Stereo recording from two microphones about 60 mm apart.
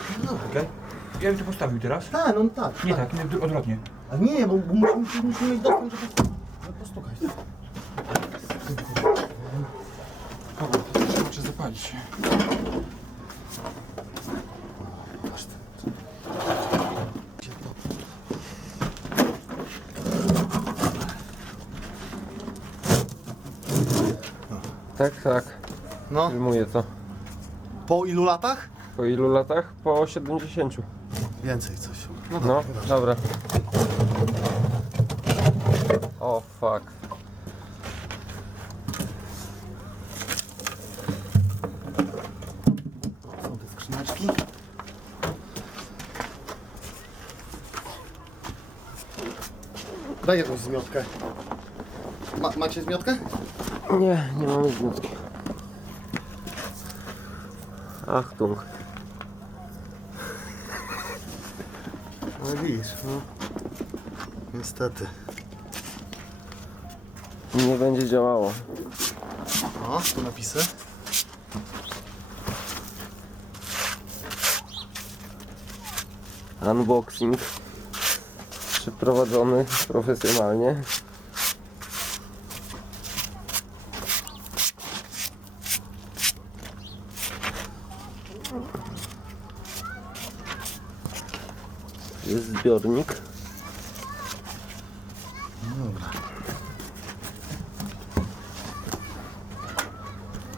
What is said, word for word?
No dobra. Ja bym to postawił teraz. Tak, no tak. Nie tak, tak nie, odwrotnie. A nie, bo, bo musimy, musimy mieć dostęp, żeby postukać. Dobra, to trzeba cię zapalić. Tak, tak. No. Filmuję to. Po ilu latach? Po ilu latach? Po siedemdziesięciu. Więcej coś. No, no dobra. O oh, fuck. Są te skrzyneczki. Daj jakąś zmiotkę. Ma, macie zmiotkę? Nie, nie mamy zmiotki. Achtung. No widzisz, no. Niestety. Nie będzie działało. O, tu napisy. Unboxing przeprowadzony profesjonalnie. Jest zbiornik. Dobra.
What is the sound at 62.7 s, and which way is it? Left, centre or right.
Speech, left.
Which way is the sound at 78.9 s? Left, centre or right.
Centre.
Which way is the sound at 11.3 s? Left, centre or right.
Centre.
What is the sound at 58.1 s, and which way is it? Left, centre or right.
Speech, centre.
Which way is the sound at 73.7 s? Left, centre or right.
Centre.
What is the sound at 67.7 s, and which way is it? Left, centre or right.
Speech, left.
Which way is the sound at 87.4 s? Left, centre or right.
Centre.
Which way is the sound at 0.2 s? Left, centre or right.
Centre.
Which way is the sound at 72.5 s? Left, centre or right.
Left.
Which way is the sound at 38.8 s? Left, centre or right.
Right.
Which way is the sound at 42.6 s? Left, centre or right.
Right.